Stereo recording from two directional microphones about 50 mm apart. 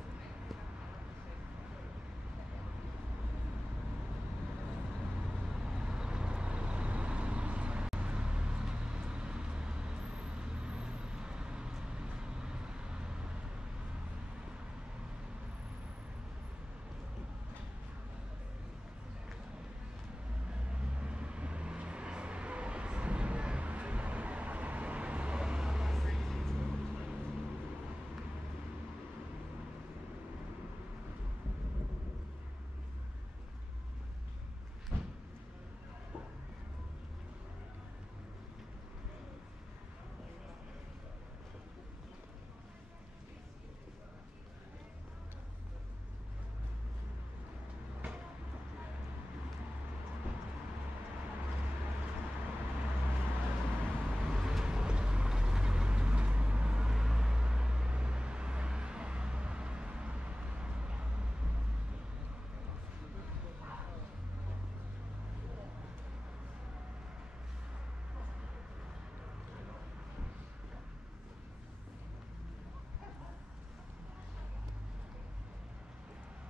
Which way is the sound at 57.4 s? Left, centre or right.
Centre.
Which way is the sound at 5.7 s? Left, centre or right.
Centre.